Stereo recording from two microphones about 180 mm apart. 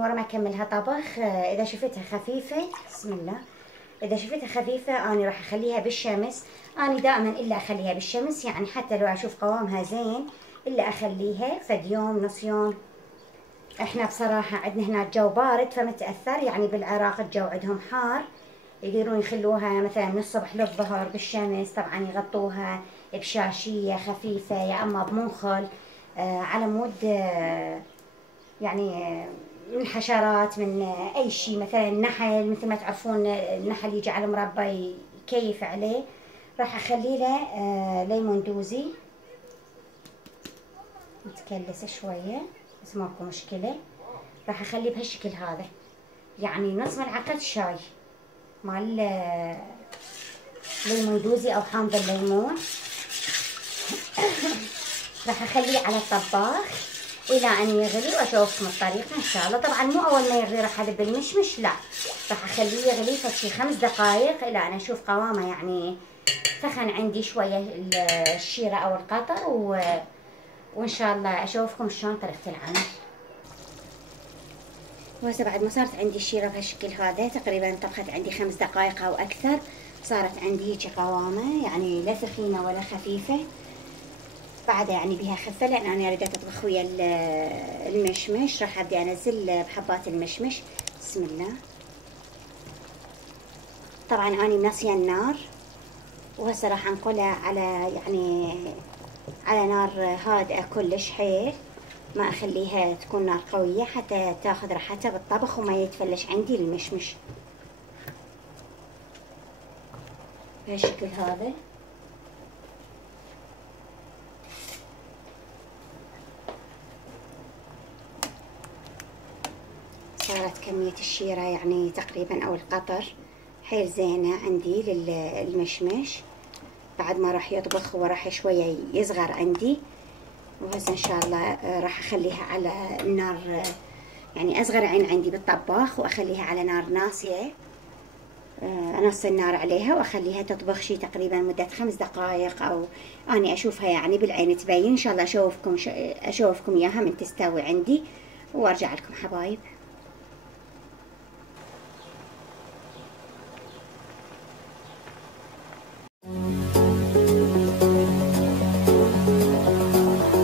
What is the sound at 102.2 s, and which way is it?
A woman's voice, 50° right (ahead or behind).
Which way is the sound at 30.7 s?
15° right (ahead or behind).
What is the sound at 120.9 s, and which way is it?
A woman's voice, 45° right (ahead or behind).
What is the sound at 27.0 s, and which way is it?
Speech, 10° right (ahead or behind).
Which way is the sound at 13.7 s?
5° right (ahead or behind).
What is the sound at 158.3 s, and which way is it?
Music, centre (ahead or behind).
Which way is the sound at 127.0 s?
45° right (ahead or behind).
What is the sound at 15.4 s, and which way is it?
Speech, 10° left (ahead or behind).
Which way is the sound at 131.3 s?
50° right (ahead or behind).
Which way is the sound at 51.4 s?
15° left (ahead or behind).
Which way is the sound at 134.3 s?
55° right (ahead or behind).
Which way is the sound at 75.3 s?
50° right (ahead or behind).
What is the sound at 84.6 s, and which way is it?
A woman's voice, 45° right (ahead or behind).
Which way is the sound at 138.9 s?
40° right (ahead or behind).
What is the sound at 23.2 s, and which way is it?
Speech, centre (ahead or behind).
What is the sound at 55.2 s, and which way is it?
Speech, 10° left (ahead or behind).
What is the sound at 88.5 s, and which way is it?
A woman's voice, 55° right (ahead or behind).